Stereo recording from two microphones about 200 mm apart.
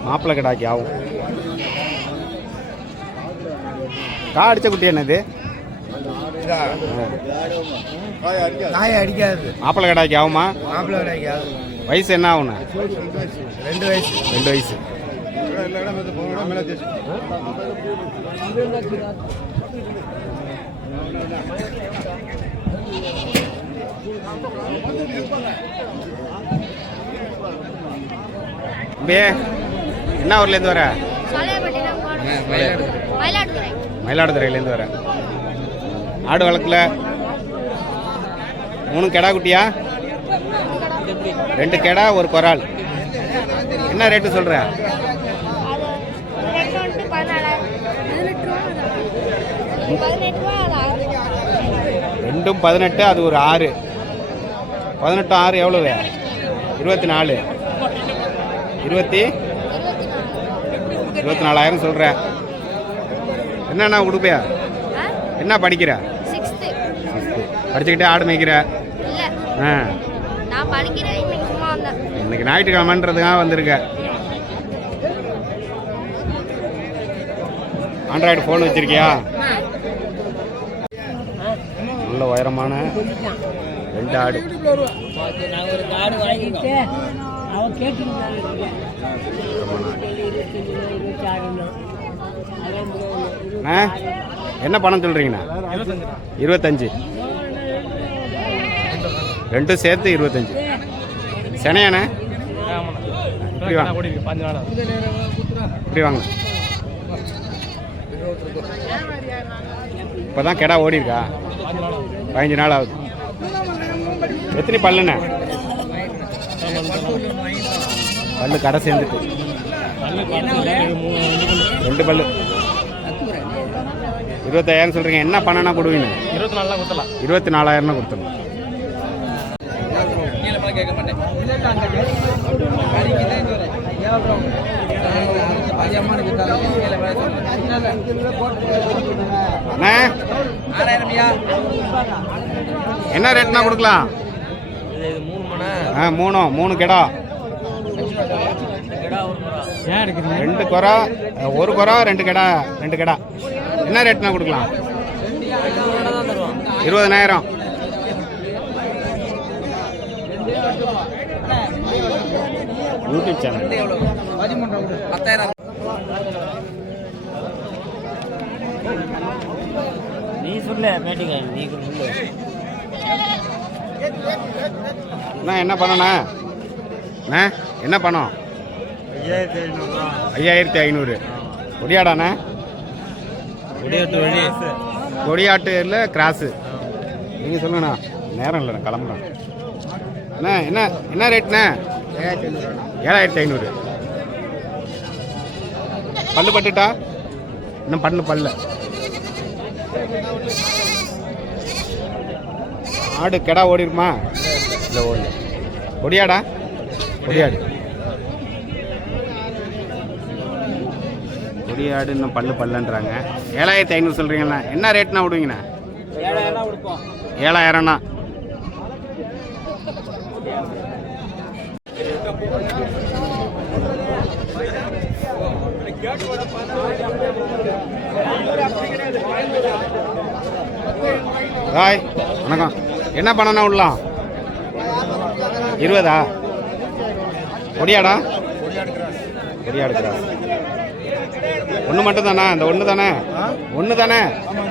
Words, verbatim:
மாப்பிள்ளை கடாக்கி ஆகும். கா அடிச்ச குட்டி என்னது? மாப்பிள்ளை கடாக்கி ஆகுமா? மாப்பிள்ளை கடாக்கி ஆகும். வயசு என்ன ஆகுண்ணா? ரெண்டு வயசு. ரெண்டு வயசு. என்ன ஊர்லேருந்து வர? மயிலாடுதுறையிலேருந்து வர. ஆடு வளர்க்கல? மூணு கெடா குட்டியா? ரெண்டு கெடா ஒரு கொரால். என்ன ரேட்டு சொல்ற? ரெண்டும் பதினெட்டு, அது ஒரு ஆறு. பதினெட்டு ஆறு எவ்வளவு? இருபத்தி நாலு. இருபத்தி இருபத்தி நாலாயிரம் சொல்ற. என்னண்ணா கொடுப்பியா? என்ன படிக்கிற? படிச்சுக்கிட்டே ஆடு மேய்க்கிற? ஆ, இன்னைக்கு ஞாயிற்றுக்கிழமைன்றதுக்காக வந்திருக்க. ஆண்ட்ராய்டு ஃபோன் வச்சிருக்கியா? நல்ல உயரமான ரெண்டு ஆடு. என்ன பணம் சொல்றீங்கண்ணா? இருபத்தஞ்சு. ரெண்டும் சேர்த்து இருபத்தஞ்சு. செனையாண்ணே? இப்படி வாங்க, இப்படி வாங்க. இப்போதான் கெடா ஓடி இருக்கா? பதினஞ்சு நாள் ஆகுது. எத்தனை பல்லுண்ணே? பல்லு கடை சேர்ந்துட்டு ரெண்டு பல்லு. இருபத்தாயிரம் சொல்றீங்க. என்ன பணம்னா கொடுவீங்க? இருபத்தி நாலு கொடுத்தலாம். இருபத்தி நாலாயிரம்னா கொடுத்துடலாம். என்ன ரேட்னா கொடுக்கலாம்? மூணு மூணு கெடா, ரெண்டு கொரா, ஒரு கொரா, ரெண்டு கெடா. ரெண்டு கெடா என்ன ரேட்னா கொடுக்கலாம்? இருபதனாயிரம். YouTube channel. நீ சொல்ல மீட்டிங் நீ சொல்லு. என்ன பண்ணண்ணா? என்ன பணம்? ஐயாயிரத்தி ஐநூறு. கொடியாடாண்ணா? கொடியாட்டு இல்லை, கிராஸு. நீங்கள் சொல்லுங்கண்ணா. நேரம் இல்லை, நான் கிளம்புறேன். அண்ணா என்ன என்ன ரேட்ண்ணா? ஏழாயிரத்தி ஐநூறு. பல்லு பட்டுட்டா? இன்னும் பண்ணு பல்ல. ஆடு கெடா ஓடி இருக்குமா? இல்லை ஓடல. கொடியாடா? கொடியாடு. கொடியாடு இன்னும் பல்லு பல்லுன்றாங்க. ஏழாயிரத்தி ஐநூறு சொல்கிறீங்களா? என்ன ரேட்னா விடுவீங்கண்ணா? ஏழாயிரம்ண்ணா. ஹாய், வணக்கம். என்ன பண்ணனா விடலாம்? இருபதா? கொடியாடா? கொடியாடு கிராஸ். ஒன்று மட்டும் தானே? அந்த ஒன்று தானே? ஒன்று தானே?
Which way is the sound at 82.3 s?
5° left (ahead or behind).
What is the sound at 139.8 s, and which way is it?
A man's voice, 5° left (ahead or behind).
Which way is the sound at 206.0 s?
5° left (ahead or behind).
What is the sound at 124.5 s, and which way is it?
A man's voice, 5° right (ahead or behind).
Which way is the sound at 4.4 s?
15° right (ahead or behind).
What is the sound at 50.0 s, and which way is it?
Speech, 25° right (ahead or behind).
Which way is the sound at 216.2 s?
10° left (ahead or behind).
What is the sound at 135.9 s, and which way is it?
Speech, 50° left (ahead or behind).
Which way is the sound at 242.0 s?
5° left (ahead or behind).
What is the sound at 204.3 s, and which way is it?
Bleat, 55° right (ahead or behind).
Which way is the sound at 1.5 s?
50° right (ahead or behind).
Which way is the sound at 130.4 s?
60° left (ahead or behind).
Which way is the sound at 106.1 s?
50° right (ahead or behind).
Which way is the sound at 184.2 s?
60° left (ahead or behind).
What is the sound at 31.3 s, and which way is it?
Chatter, centre (ahead or behind).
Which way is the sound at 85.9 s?
35° left (ahead or behind).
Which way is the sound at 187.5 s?
15° left (ahead or behind).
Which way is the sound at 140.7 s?
60° left (ahead or behind).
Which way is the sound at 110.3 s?
10° right (ahead or behind).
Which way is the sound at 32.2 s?
50° right (ahead or behind).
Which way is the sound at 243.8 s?
10° right (ahead or behind).